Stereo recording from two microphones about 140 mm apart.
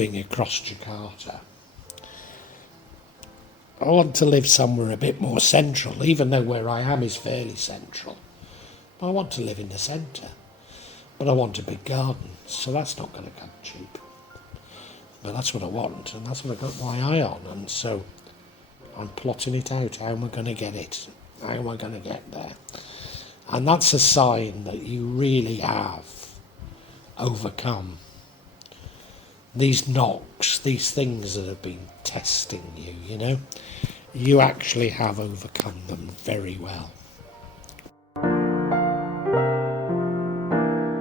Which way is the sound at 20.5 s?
50° left (ahead or behind).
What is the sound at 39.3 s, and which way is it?
Music, 15° right (ahead or behind).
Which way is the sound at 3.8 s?
70° left (ahead or behind).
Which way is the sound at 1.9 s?
65° left (ahead or behind).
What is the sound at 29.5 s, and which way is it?
Speech, 45° left (ahead or behind).